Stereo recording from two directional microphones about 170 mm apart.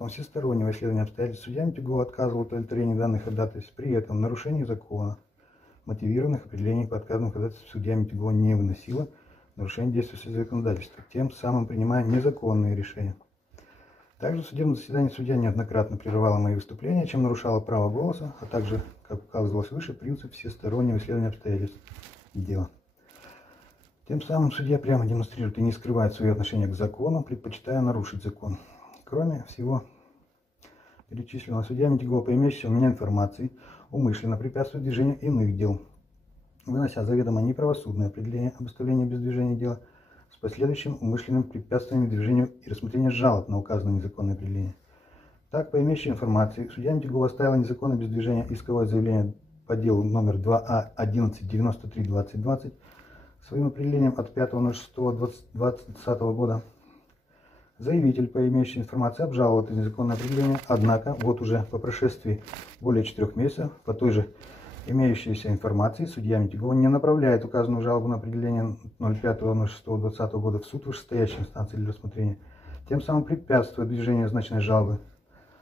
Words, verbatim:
всестороннего исследования обстоятельств судья Митюгова отказывал в удовлетворении данных ходатайств. При этом нарушение закона, мотивированных определений по отказным ходатайствам судья Митюгова не выносила, нарушение действующего законодательства, тем самым принимая незаконные решения. Также в судебном заседании судья неоднократно прерывала мои выступления, чем нарушала право голоса, а также, как указывалось выше, принцип всестороннего исследования обстоятельств дела. Тем самым судья прямо демонстрирует и не скрывает свое отношение к закону, предпочитая нарушить закон. Кроме всего перечисленного, судья Митюгова, по имеющейся у меня информации, умышленно препятствует движению иных дел, вынося заведомо неправосудное определение об оставлении без движения дела с последующим умышленным препятствием движению и рассмотрению жалоб на указанное незаконное определение. Так, по имеющей информации, судья Митюгова оставила незаконно без движения исковое заявление по делу номер два А одиннадцать девяносто три двадцать двадцать своим определением от пятого ноль шестого двадцатого года. Заявитель, по имеющей информации, обжаловал это незаконное определение, однако вот уже по прошествии более четырех месяцев по той же имеющейся информации судья Митюгова не направляет указанную жалобу на определение ноль пятого ноль шестого двадцатого года в суд вышестоящей инстанции для рассмотрения, тем самым препятствует движению означенной жалобы.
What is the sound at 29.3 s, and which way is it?
Speech, 40° left (ahead or behind).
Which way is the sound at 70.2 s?
20° left (ahead or behind).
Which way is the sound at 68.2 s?
35° left (ahead or behind).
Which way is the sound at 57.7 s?
40° left (ahead or behind).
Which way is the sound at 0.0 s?
40° left (ahead or behind).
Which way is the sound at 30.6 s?
40° left (ahead or behind).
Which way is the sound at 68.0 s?
15° left (ahead or behind).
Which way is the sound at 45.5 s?
40° left (ahead or behind).